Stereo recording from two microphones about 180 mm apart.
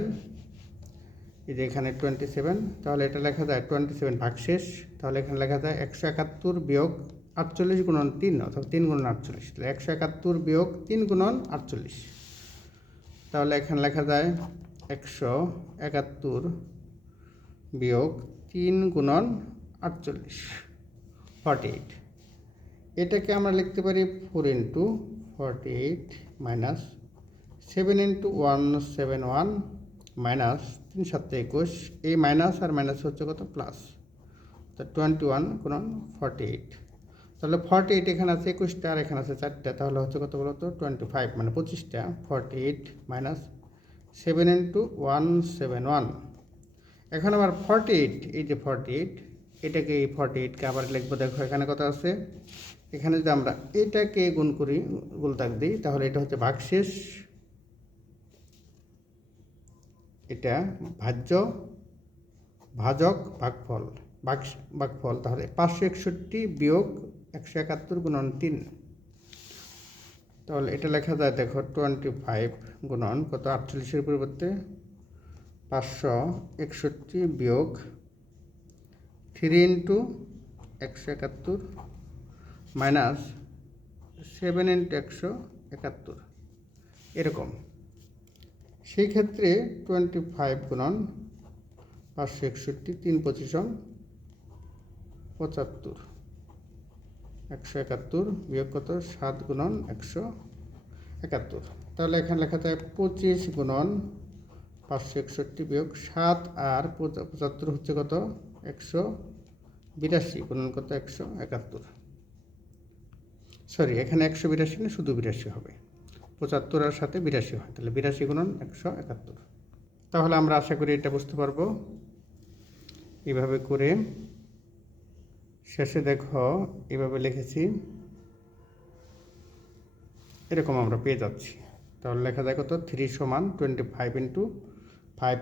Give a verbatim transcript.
এই যে এখানে টোয়েন্টি সেভেন, তাহলে এটা লেখা যায় টোয়েন্টি সেভেন ভাগশেষ, তাহলে এখানে লেখা যায় একশো একাত্তর বিয়োগ আটচল্লিশ গুণন তিন অথবা তিন গুণন আটচল্লিশ, তাহলে একশো একাত্তর বিয়োগ তিন গুণন আটচল্লিশ, তাহলে এখানে লেখা যায় একশো একাত্তর বিয়োগ তিন গুণন আটচল্লিশ ফর্টি এইট। এটাকে আমরা লিখতে পারি four into forty eight minus seven into one seven one minus তিন সাতটা একুশ, এই মাইনাস আর মাইনাস হচ্ছে কত প্লাস, তো টোয়েন্টি ওয়ান গুণন ফর্টি এইট, তাহলে ফর্টি এইট এখানে আছে একুশটা আর এখানে আছে চারটা, তাহলে হচ্ছে কত বলো তো টোয়েন্টি ফাইভ মানে পঁচিশটা, forty eight minus seven into one seven one. এখন আবার ফর্টি এইট, এই যে ফর্টি এইট এটাকে এই ফর্টি এইটকে আবার লিখবো, দেখো এখানে কত আছে, এখানে যদি আমরা এটাকে গুণ করি গোলদাগ দিই তাহলে এটা হচ্ছে ভাগশেষ, এটা ভাজ্য ভাজক ভাগফল ভাগ ভাগফল, তাহলে পাঁচশো একষট্টি বিয়োগ একশো একাত্তর গুণন তিন, তাহলে এটা লেখা যায় দেখো টোয়েন্টি ফাইভ গুণন কত আটচল্লিশের পরিবর্তে পাঁচশো একষট্টি বিয়োগ থ্রি ইন্টু একশো একাত্তর মাইনাস সেভেন ইন্টু একশো একাত্তর এরকম। সেই ক্ষেত্রে টোয়েন্টি ফাইভ গুণন পাঁচশো একষট্টি তিন পঁচিশন পঁচাত্তর, একশো একাত্তর বিয়োগ কত সাত গুণন একশো একাত্তর, তাহলে এখানে লেখা যায় পঁচিশ গুণন পাঁচশো একষট্টি বিয়োগ সাত আর পঁচাত্তর হচ্ছে কত একশো বিরাশি গুণন কত একশো একাত্তর, সরি এখানে একশো বিরাশি না শুধু বিরাশি হবে, পঁচাত্তর আর সাথে বিরাশি হয়, তাহলে বিরাশি গুণন একশো একাত্তর। তাহলে আমরা আশা করি এটা বুঝতে পারবো। এইভাবে করে শেষে দেখো এভাবে লিখেছি, এরকম আমরা পেয়ে যাচ্ছি। তাহলে লেখা যায় কত থ্রি সমান টোয়েন্টি ফাইভ ইন্টু ফাইভ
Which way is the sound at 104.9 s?
25° right (ahead or behind).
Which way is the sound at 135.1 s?
20° right (ahead or behind).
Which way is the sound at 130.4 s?
15° right (ahead or behind).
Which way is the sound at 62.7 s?
15° right (ahead or behind).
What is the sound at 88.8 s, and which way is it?
A woman's voice, 20° right (ahead or behind).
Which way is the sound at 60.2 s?
20° right (ahead or behind).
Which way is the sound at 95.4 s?
20° right (ahead or behind).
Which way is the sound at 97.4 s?
20° right (ahead or behind).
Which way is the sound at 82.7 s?
10° right (ahead or behind).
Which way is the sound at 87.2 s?
15° right (ahead or behind).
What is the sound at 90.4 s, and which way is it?
Speech, 20° right (ahead or behind).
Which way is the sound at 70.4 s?
20° right (ahead or behind).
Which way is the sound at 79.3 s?
10° right (ahead or behind).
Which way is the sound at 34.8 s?
20° right (ahead or behind).